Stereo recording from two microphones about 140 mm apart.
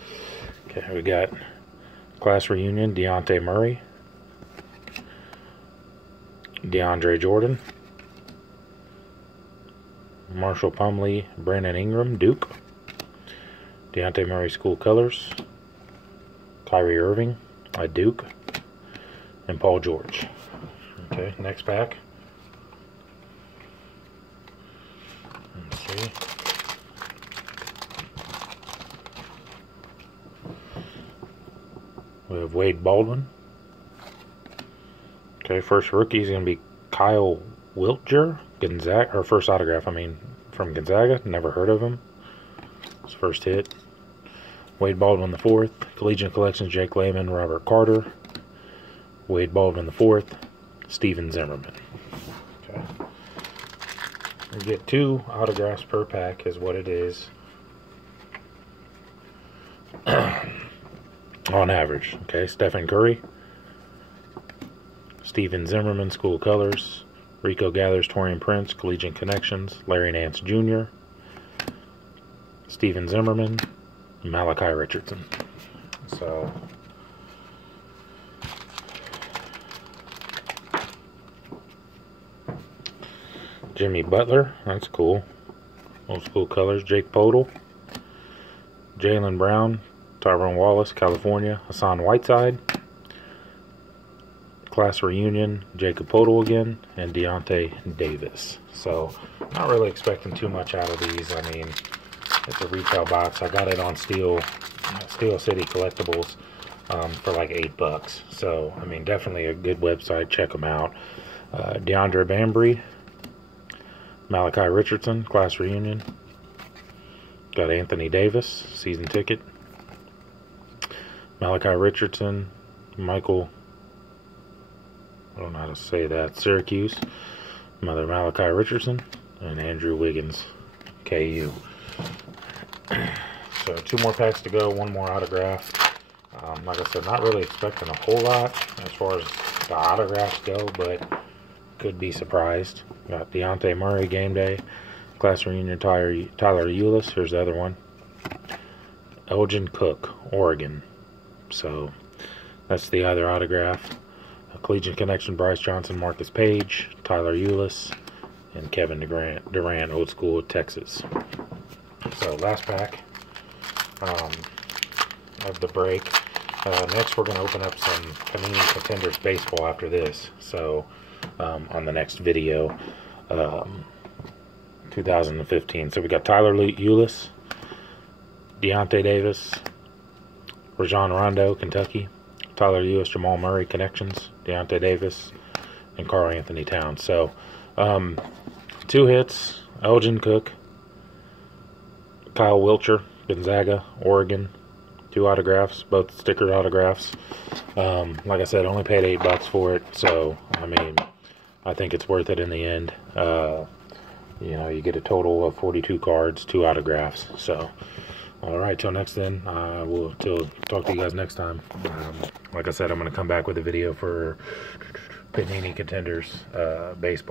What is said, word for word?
Okay, we got class reunion, Deontay Murray, DeAndre Jordan, Marshall Plumlee, Brandon Ingram, Duke, Deontay Murray school colors, Kyrie Irving at Duke, and Paul George. Okay, next pack. Let's see. We have Wade Baldwin. Okay, first rookie is going to be Kyle Wiltjer, Gonzaga, or first autograph, I mean, from Gonzaga. Never heard of him. His first hit. Wade Baldwin the fourth. Collegiate Collections, Jake Layman, Robert Carter. Wade Baldwin the fourth. Steven Zimmerman. Okay. We get two autographs per pack is what it is. On average. Okay, Stephen Curry. Steven Zimmerman, school colors. Rico Gathers, Taurean Prince, Collegiate Connections. Larry Nance Junior Steven Zimmerman. Malachi Richardson. So, Jimmy Butler, that's cool. Old school colors. Jake Podol, Jaylen Brown, Tyrone Wallace, California. Hassan Whiteside, class reunion, Jacob Podol again, and Deontay Davis. So, not really expecting too much out of these. I mean, it's a retail box. I got it on Steel, Steel City Collectibles um, for like eight bucks. So, I mean, definitely a good website. Check them out. Uh, DeAndre Bambry, Malachi Richardson, class reunion. Got Anthony Davis, season ticket. Malachi Richardson, Michael, I don't know how to say that, Syracuse. Mother Malachi Richardson, and Andrew Wiggins, K U. So two more packs to go, one more autograph. Um, like I said, not really expecting a whole lot as far as the autographs go, but could be surprised. Got Deontay Murray, Game Day. Class reunion, Tyler, Tyler Ulis. Here's the other one. Elgin Cook, Oregon. So that's the other autograph. A Collegiate Connection, Bryce Johnson, Marcus Page, Tyler Ulis, and Kevin Durant, Durant, old school, Texas. So last pack um, of the break. Uh, next we're going to open up some Panini Contenders Baseball after this. So um, on the next video, um, two thousand fifteen. So we got Tyler Ulis, Deontay Davis, Rajon Rondo, Kentucky, Tyler Ulis, Jamal Murray, Connections, Deontay Davis, and Karl Anthony Towns. So um, two hits, Elgin Cook, Kyle Wiltjer, Gonzaga, Oregon. Two autographs, both stickered autographs. Um, like I said, only paid eight bucks for it, so I mean, I think it's worth it in the end. Uh, you know, you get a total of forty-two cards, two autographs. So, all right, till next then. Uh, we'll till talk to you guys next time. Um, like I said, I'm gonna come back with a video for Panini Contenders uh, Baseball.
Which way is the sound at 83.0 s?
60° right (ahead or behind).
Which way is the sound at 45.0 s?
60° right (ahead or behind).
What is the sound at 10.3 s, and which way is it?
Speech, 55° right (ahead or behind).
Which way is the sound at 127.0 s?
65° right (ahead or behind).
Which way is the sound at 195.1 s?
60° right (ahead or behind).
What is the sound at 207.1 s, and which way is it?
Speech, 60° left (ahead or behind).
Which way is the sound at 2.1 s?
55° right (ahead or behind).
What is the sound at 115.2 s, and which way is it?
Speech, 65° right (ahead or behind).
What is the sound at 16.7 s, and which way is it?
Speech, 55° right (ahead or behind).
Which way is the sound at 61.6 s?
60° right (ahead or behind).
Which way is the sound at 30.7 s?
60° right (ahead or behind).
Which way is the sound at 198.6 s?
60° right (ahead or behind).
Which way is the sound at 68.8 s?
60° right (ahead or behind).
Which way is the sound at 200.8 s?
55° right (ahead or behind).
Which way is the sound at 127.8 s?
60° left (ahead or behind).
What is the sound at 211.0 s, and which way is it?
Speech, 45° left (ahead or behind).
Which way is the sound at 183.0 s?
55° left (ahead or behind).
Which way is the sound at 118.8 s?
65° right (ahead or behind).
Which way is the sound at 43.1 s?
65° left (ahead or behind).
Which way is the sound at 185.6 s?
60° right (ahead or behind).